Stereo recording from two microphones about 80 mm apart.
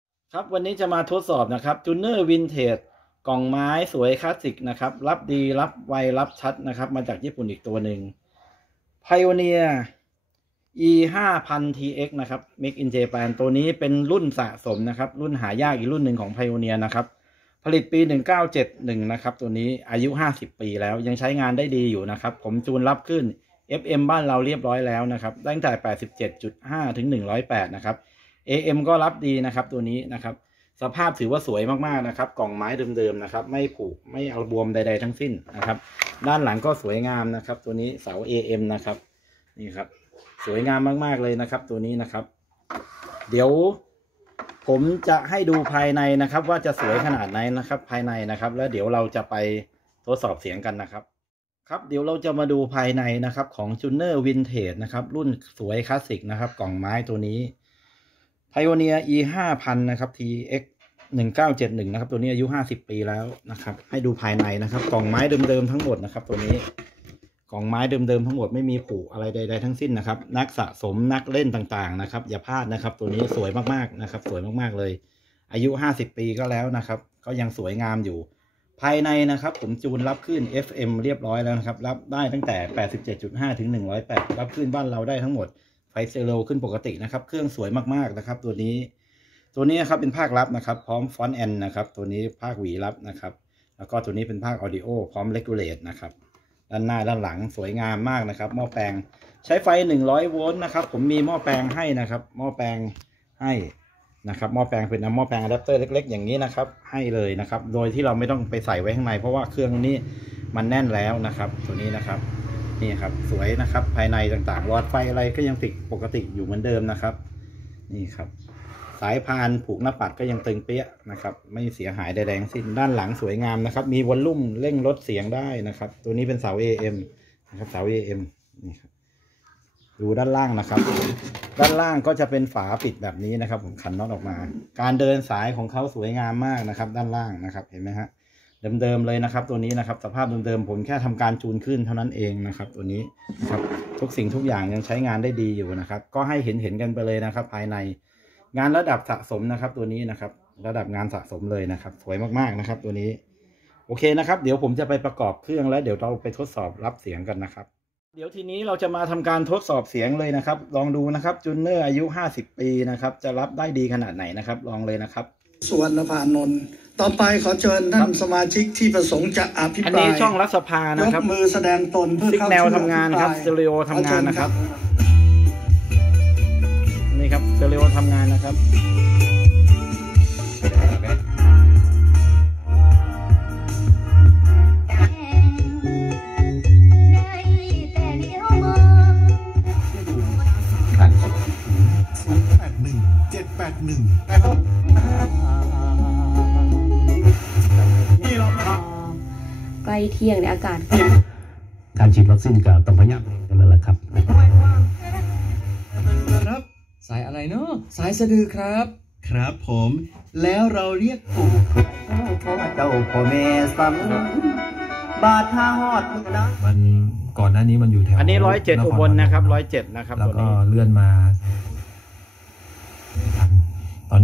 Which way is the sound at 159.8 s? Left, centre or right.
Left.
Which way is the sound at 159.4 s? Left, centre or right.
Centre.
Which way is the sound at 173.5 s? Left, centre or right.
Centre.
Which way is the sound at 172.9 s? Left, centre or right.
Centre.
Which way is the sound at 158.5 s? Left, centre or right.
Centre.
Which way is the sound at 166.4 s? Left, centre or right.
Centre.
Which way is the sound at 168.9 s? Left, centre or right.
Centre.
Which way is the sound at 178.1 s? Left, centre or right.
Left.